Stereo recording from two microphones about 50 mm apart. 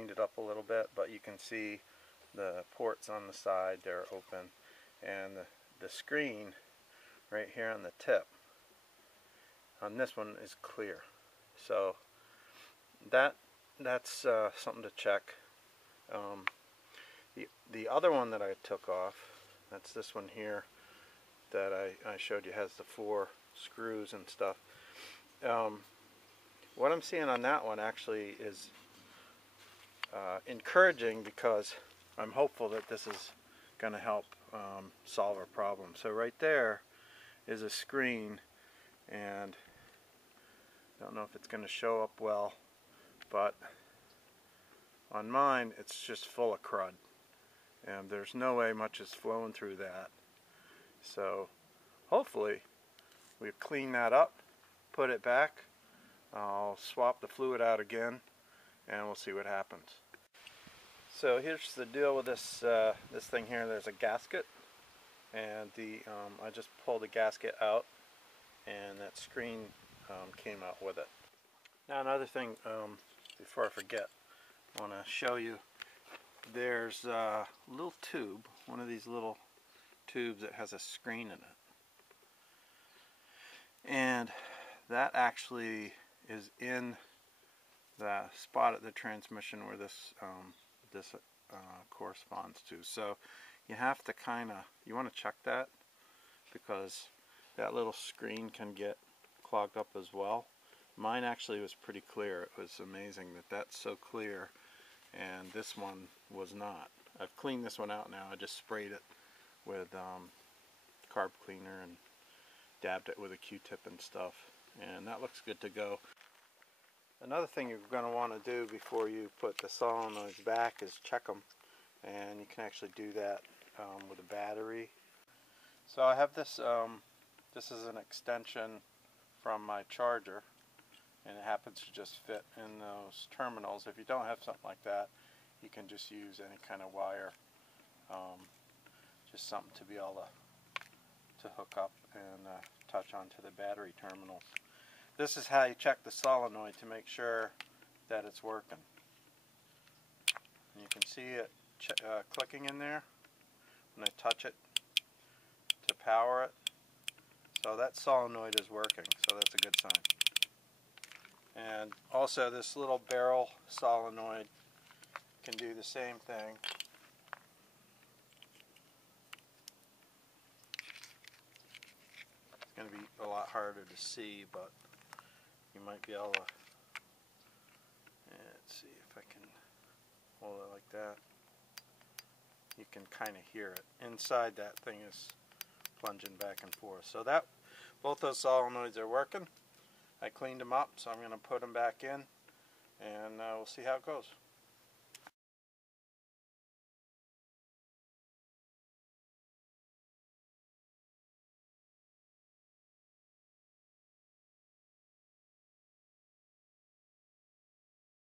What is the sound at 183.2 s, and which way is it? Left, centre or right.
Speech, centre.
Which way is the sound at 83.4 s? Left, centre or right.
Centre.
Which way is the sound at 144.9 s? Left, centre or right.
Left.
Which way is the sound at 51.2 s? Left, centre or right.
Centre.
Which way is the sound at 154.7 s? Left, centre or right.
Centre.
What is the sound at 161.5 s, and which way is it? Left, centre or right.
Speech, centre.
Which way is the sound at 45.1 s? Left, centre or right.
Centre.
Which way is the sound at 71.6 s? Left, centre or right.
Centre.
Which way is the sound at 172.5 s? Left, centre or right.
Centre.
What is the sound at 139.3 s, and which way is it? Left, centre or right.
Speech, centre.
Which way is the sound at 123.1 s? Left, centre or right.
Centre.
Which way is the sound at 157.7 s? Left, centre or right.
Centre.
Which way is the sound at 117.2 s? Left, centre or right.
Centre.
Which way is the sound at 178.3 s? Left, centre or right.
Centre.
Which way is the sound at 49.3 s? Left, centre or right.
Centre.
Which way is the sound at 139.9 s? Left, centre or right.
Centre.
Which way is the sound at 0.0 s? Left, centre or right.
Centre.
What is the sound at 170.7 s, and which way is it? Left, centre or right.
Biting, centre.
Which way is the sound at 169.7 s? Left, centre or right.
Centre.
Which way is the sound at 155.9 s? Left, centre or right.
Centre.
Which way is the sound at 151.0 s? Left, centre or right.
Centre.